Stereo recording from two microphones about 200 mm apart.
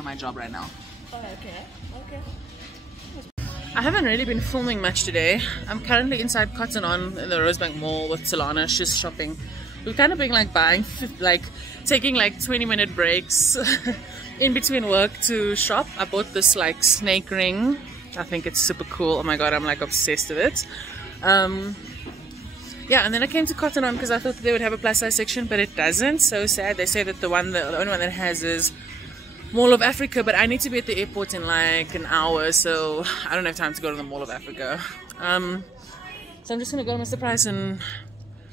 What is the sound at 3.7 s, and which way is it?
Speech, 10° left (ahead or behind).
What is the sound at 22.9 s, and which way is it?
Speech, 10° left (ahead or behind).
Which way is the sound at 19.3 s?
5° left (ahead or behind).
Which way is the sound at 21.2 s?
20° left (ahead or behind).